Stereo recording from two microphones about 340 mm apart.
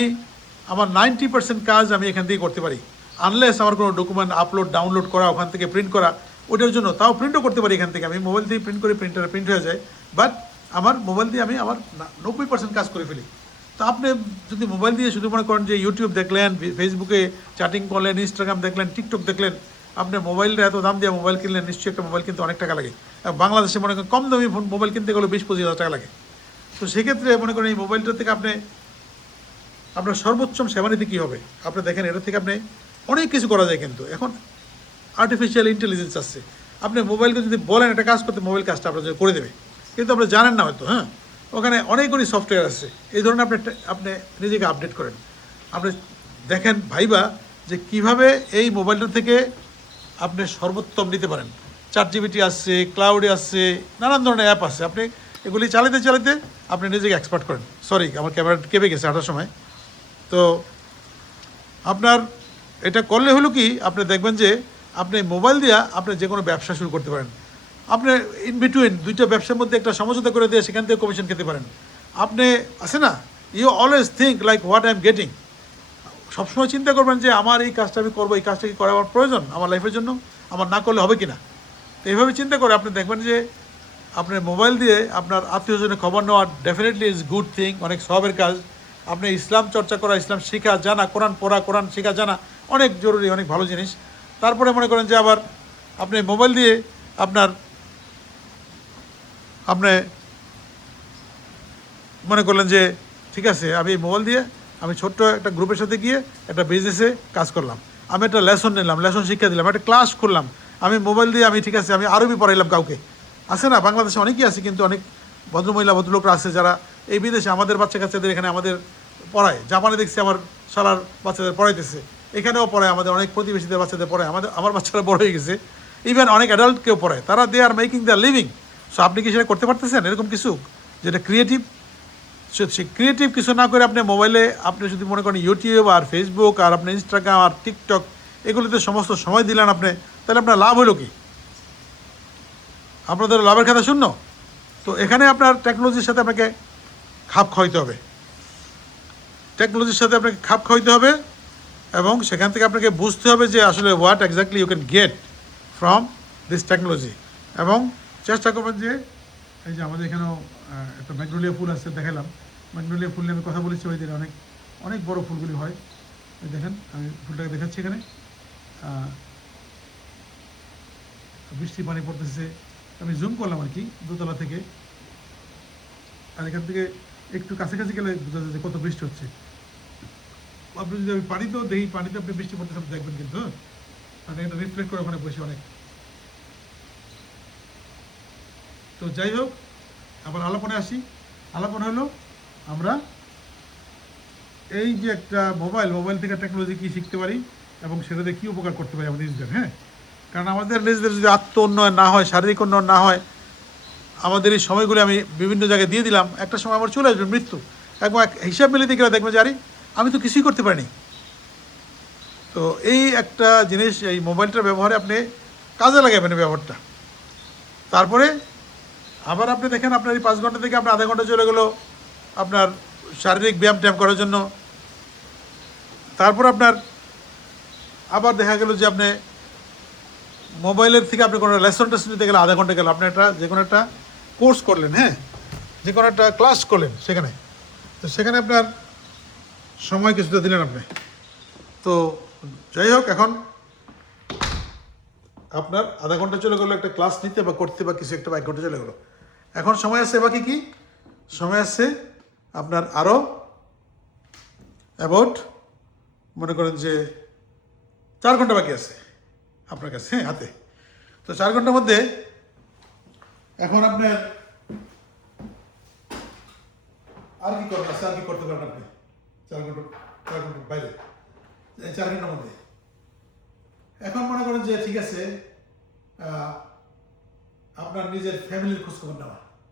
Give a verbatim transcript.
আমার ninety percent কাজ আমি এখান থেকে করতে পারি, আনলেস আমার কোনো ডকুমেন্ট আপলোড ডাউনলোড করা, ওখান থেকে প্রিন্ট করা, ওটার জন্য তাও প্রিন্টও করতে পারি এখান থেকে, আমি মোবাইল থেকে প্রিন্ট করে প্রিন্টারে প্রিন্ট হয়ে যায়, বাট আমার মোবাইল দিয়ে আমি আমার নব্বই পার্সেন্ট কাজ করে ফেলি। তো আপনি যদি মোবাইল দিয়ে শুধু মনে করেন যে ইউটিউব দেখলেন, ফেসবুকে চ্যাটিং করলেন, ইনস্টাগ্রাম দেখলেন, টিকটক দেখলেন, আপনি মোবাইলটা এত দাম দিয়ে মোবাইল কিনলেন, নিশ্চয়ই একটা মোবাইল কিনতে অনেক টাকা লাগে। বাংলাদেশে মনে করেন কম দামি মোবাইল কিনতে গেলে বিশ পঁচিশ হাজার টাকা লাগে। তো সেক্ষেত্রে মনে করেন এই মোবাইলটা থেকে আপনি আপনার সর্বোচ্চ সেবা নিতে কী হবে, আপনি দেখেন এটা থেকে আপনি অনেক কিছু করা যায়। কিন্তু এখন আর্টিফিশিয়াল ইন্টেলিজেন্স আসছে, আপনি মোবাইলকে যদি বলেন একটা কাজ করতে, মোবাইল কাজটা আপনার করে দেবে, কিন্তু আপনি জানেন না হয়তো। হ্যাঁ, ওখানে অনেকগুলি সফটওয়্যার আছে, এই ধরনের আপনি আপনি নিজেকে আপডেট করেন, আপনি দেখেন ভাইবা যে কিভাবে এই মোবাইলটা থেকে আপনি সর্বোত্তম নিতে পারেন। চ্যাট জিপিটি আসছে, ক্লাউডে আসছে, নানান ধরনের অ্যাপ আছে, আপনি এগুলি চালাতে চালাতে আপনি নিজেকে এক্সপার্ট করেন। সরি, আমার ক্যামেরা কেঁপে গেছে হাঁটার সময়। তো আপনার এটা করলে হলো কি, আপনি দেখবেন যে আপনি মোবাইল দিয়ে আপনি যে কোনো ব্যবসা শুরু করতে পারেন। আপনি ইন বিটুইন দুইটা ব্যবসার মধ্যে একটা সমঝোতা করে দিয়ে সেখান থেকে কমিশন খেতে পারেন। আপনি আছে না, you always think like what I am getting, সবসময় চিন্তা করবেন যে আমার এই কাজটা আমি করবো, এই কাজটা কি করা আমার প্রয়োজন আমার লাইফের জন্য, আমার না করলে হবে কি না। তো এইভাবে চিন্তা করে আপনি দেখবেন যে আপনার মোবাইল দিয়ে আপনার আত্মীয়স্বজনের খবর নেওয়া ডেফিনেটলি ইজ গুড থিং, অনেক সবের কাজ। আপনি ইসলাম চর্চা করা, ইসলাম শেখা জানা, কোরআন পড়া, কোরআন শেখা জানা অনেক জরুরি, অনেক ভালো জিনিস। তারপরে মনে করেন যে আবার আপনি মোবাইল দিয়ে আপনার আপনি মনে করলেন যে ঠিক আছে আমি মোবাইল দিয়ে আমি ছোট্ট একটা গ্রুপের সাথে গিয়ে একটা বিজনেসে কাজ করলাম, আমি একটা লেসন নিলাম, লেসন শিক্ষা দিলাম, একটা ক্লাস করলাম, আমি মোবাইল দিয়ে আমি ঠিক আছে আমি আরবি পড়াইলাম কাউকে। আছে না, বাংলাদেশে অনেকেই আছে, কিন্তু অনেক ভদ্রমহিলা ভদ্রলোকরা আছে যারা এই বিদেশে আমাদের বাচ্চা কাচ্চাদের এখানে আমাদের পড়ায়। জাপানে দেখছি আমার শালার বাচ্চাদের পড়াইতেছে, এখানেও পড়ায়, আমাদের অনেক প্রতিবেশীদের বাচ্চাদের পড়ায়, আমাদের আমার বাচ্চারা বড় হয়ে গেছে, ইভেন অনেক অ্যাডাল্টকেও পড়ায়। তারা দে are making the living. So আপনি কি সেটা করতে পারতেছেন এরকম কিছু যেটা ক্রিয়েটিভ? সে ক্রিয়েটিভ কিছু না করে আপনি মোবাইলে আপনি যদি মনে করেন ইউটিউব আর ফেসবুক আর আপনি ইনস্টাগ্রাম আর টিকটক এগুলিতে সমস্ত সময় দিলেন আপনি, তাহলে আপনার লাভ হলো কি? আপনাদের লাভের খাতা শূন্য। তো এখানে আপনার টেকনোলজির সাথে আপনাকে খাপ খাওয়াইতে হবে, টেকনোলজির সাথে আপনাকে খাপ খাওয়াইতে হবে, এবং সেখান থেকে আপনাকে বুঝতে হবে যে আসলে what exactly you can get from this technology. এবং চেষ্টা করবেন যে এই যে আমাদের এখানেও একটা ম্যাগনোলিয়া ফুল আছে, দেখালাম ম্যাগনোলিয়া ফুল নিয়ে আমি কথা বলেছি, ওই দিন অনেক অনেক বড় ফুলগুলি হয়। ওই দেখেন আমি ফুলটাকে দেখাচ্ছি, এখানে বৃষ্টি পানি পড়তেছে, আমি জুম করলাম আর কি দোতলা থেকে, আর এখান থেকে একটু কাছাকাছি গেলে বোঝা যায় যে কত বৃষ্টি হচ্ছে। আপনি যদি আমি পানিতেও দেখি, পানিতে আপনি বৃষ্টি পড়তে আপনি দেখবেন, কিন্তু মানে এটা রিফ্লেক্ট করে ওখানে বসে অনেক। তো যাই হোক, আবার আলাপনে আসি। আলাপন হলো আমরা এই যে একটা মোবাইল মোবাইল থেকে টেকনোলজি কী শিখতে পারি এবং সেটাতে কী উপকার করতে পারি আমাদের নিজেদের। হ্যাঁ, কারণ আমাদের নিজেদের যদি আত্ম উন্নয়ন না হয়, শারীরিক উন্নয়ন না হয়, আমাদের এই সময়গুলো আমি বিভিন্ন জায়গায় দিয়ে দিলাম, একটা সময় আমার চলে আসবে মৃত্যু। একবার হিসাব মিলিয়ে গেলে দেখবেন যে আরে আমি তো কিছুই করতে পারিনি। তো এই একটা জিনিস, এই মোবাইলটার ব্যবহারে আপনি কাজে লাগাবেন ব্যবহারটা। তারপরে আবার আপনি দেখেন আপনার এই পাঁচ ঘন্টা থেকে আপনার আধা ঘন্টা চলে গেলো আপনার শারীরিক ব্যায়াম ট্যায়াম করার জন্য। তারপর আপনার আবার দেখা গেল যে আপনি মোবাইলের থেকে আপনি কোনো লেসন টেসন নিতে গেলে আধা ঘন্টা গেল, আপনি একটা যে কোনো একটা কোর্স করলেন, হ্যাঁ যে কোনো একটা ক্লাস করলেন সেখানে, তো সেখানে আপনার সময় কিছুটা দিলেন আপনি। তো যাই হোক, এখন আপনার আধা ঘন্টা চলে গেলো একটা ক্লাস নিতে বা করতে বা কিছু একটা, এক ঘন্টা চলে গেলো। এখন সময় আছে বাকি কি সময় আছে আপনার আরও অ্যাবাউট মনে করেন যে চার ঘন্টা বাকি আছে আপনার কাছে, হ্যাঁ হাতে। তো চার ঘন্টার মধ্যে এখন আপনার আর কি করবেন, আর কি করতে পারেন আপনি চার ঘন্টা চার ঘন্টার বাইরে এই চার ঘন্টার মধ্যে? এখন মনে করেন যে ঠিক আছে আপনার নিজের ফ্যামিলির খোঁজখবর নেওয়া,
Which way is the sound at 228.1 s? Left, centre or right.
Centre.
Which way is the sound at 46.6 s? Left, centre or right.
Centre.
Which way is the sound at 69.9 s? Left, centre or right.
Centre.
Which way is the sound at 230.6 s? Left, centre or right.
Centre.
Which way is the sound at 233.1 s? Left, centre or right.
Centre.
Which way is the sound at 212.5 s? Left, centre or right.
Centre.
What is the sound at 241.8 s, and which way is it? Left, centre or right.
A man's voice, centre.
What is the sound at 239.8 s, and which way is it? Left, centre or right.
A man's voice, centre.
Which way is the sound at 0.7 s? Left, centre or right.
Centre.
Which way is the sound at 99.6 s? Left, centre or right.
Centre.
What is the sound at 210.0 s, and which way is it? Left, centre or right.
A man's voice, centre.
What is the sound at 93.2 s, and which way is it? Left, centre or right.
A man's voice, centre.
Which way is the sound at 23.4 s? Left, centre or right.
Centre.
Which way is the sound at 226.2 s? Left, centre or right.
Centre.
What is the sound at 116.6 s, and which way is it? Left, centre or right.
A man's voice, centre.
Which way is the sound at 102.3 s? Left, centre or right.
Centre.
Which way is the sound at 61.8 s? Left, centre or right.
Centre.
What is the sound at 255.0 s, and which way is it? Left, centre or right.
A man's voice, centre.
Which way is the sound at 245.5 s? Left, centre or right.
Centre.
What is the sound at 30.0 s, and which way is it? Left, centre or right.
A man's voice, centre.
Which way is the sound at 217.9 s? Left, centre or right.
Centre.